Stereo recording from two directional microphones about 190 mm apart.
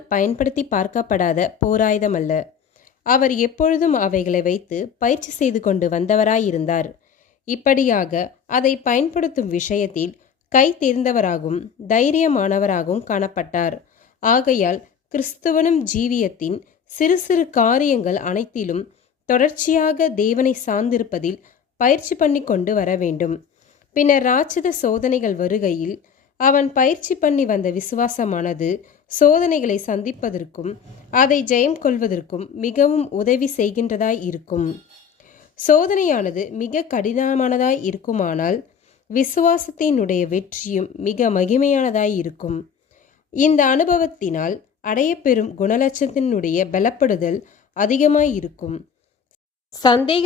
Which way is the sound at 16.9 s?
45° left (ahead or behind).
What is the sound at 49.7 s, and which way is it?
A woman's voice, 20° left (ahead or behind).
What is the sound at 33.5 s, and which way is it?
A woman's voice, 40° left (ahead or behind).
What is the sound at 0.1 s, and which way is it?
Speech, 40° left (ahead or behind).